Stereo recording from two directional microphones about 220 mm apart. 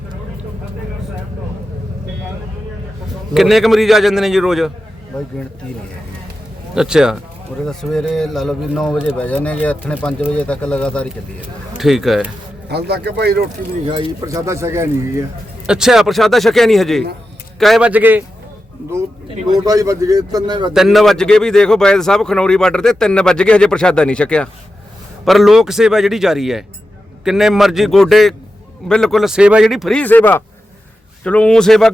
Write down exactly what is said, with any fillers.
ਕਿੰਨੇ ਕੁ ਮਰੀਜ਼ ਆ ਜਾਂਦੇ ਨੇ ਜੀ ਰੋਜ਼? ਬਾਈ ਗਿਣਤੀ ਨਹੀਂ। ਅੱਛਾ। ਉਰੇ ਤਾਂ ਸਵੇਰੇ ਲਾ ਲਓ ਵੀ ਨੌ ਵਜੇ ਬਹਿ ਜਾਂਦੇ ਜੇ ਅੱਠਣੇ ਪੰਜ ਵਜੇ ਤੱਕ ਲਗਾਤਾਰ ਹੀ ਚੱਲੀ ਜਾਂਦਾ। ਠੀਕ ਹੈ। ਹਾਲ ਤੱਕ ਭਾਈ ਰੋਟੀ ਵੀ ਨਹੀਂ ਖਾਈ, ਪ੍ਰਸ਼ਾਦਾ ਛਕਿਆ ਨਹੀਂ ਗਿਆ। ਅੱਛਾ, ਪ੍ਰਸ਼ਾਦਾ ਛਕਿਆ ਨਹੀਂ ਹਜੇ। ਕਾਏ ਵੱਜ ਗਏ? ਦੋ ਦੋ ਢਾਈ ਵੱਜ ਗਏ, ਤਿੰਨ ਵੱਜ ਤਿੰਨ ਵੱਜ ਗਏ ਵੀ ਦੇਖੋ ਵੈਦ ਸਾਹਿਬ ਖਨੌਰੀ ਬਾਰਡਰ ਤੇ ਤਿੰਨ ਵੱਜ ਗਏ ਹਜੇ ਪ੍ਰਸ਼ਾਦਾ ਨਹੀਂ ਛਕਿਆ। ਪਰ ਲੋਕ ਸੇਵਾ ਜਿਹੜੀ ਜਾਰੀ ਹੈ, ਕਿੰਨੇ ਮਰਜ਼ੀ ਗੋਡੇ ਬਿਲਕੁਲ ਸੇਵਾ ਜਿਹੜੀ ਫ੍ਰੀ ਸੇਵਾ। ਚਲੋ ਉਹ ਸੇਵਾ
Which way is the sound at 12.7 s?
45° right (ahead or behind).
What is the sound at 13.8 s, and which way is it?
A man's voice, 20° right (ahead or behind).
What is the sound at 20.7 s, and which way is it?
Speech, centre (ahead or behind).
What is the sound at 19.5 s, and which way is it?
A man's voice, 15° right (ahead or behind).